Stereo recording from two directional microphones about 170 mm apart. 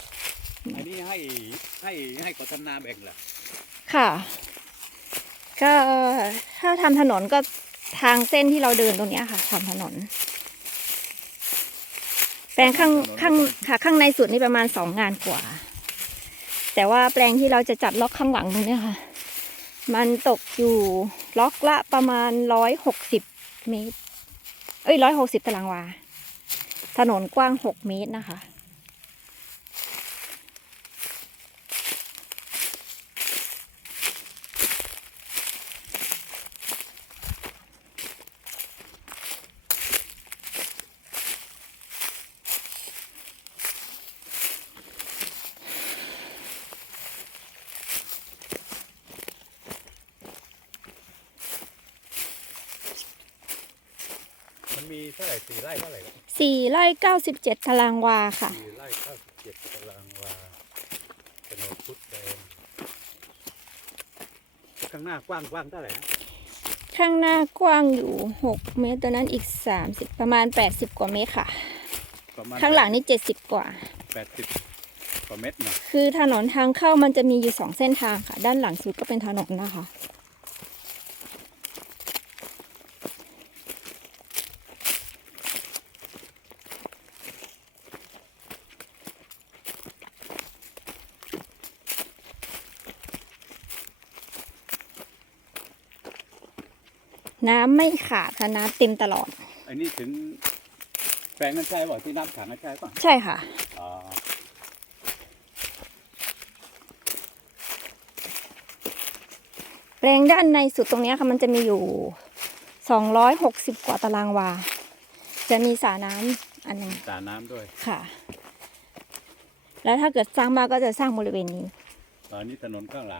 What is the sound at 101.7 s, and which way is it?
Speech, 35° right (ahead or behind).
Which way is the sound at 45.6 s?
35° right (ahead or behind).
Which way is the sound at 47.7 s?
Centre (ahead or behind).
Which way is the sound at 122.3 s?
50° right (ahead or behind).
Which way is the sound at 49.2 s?
5° left (ahead or behind).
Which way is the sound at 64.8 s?
15° left (ahead or behind).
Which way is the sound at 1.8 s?
65° left (ahead or behind).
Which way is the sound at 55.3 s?
15° left (ahead or behind).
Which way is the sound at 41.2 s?
5° left (ahead or behind).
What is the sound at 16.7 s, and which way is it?
Speech, 10° right (ahead or behind).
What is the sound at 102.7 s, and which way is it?
Speech, 15° right (ahead or behind).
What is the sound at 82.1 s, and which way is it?
Walk, 20° left (ahead or behind).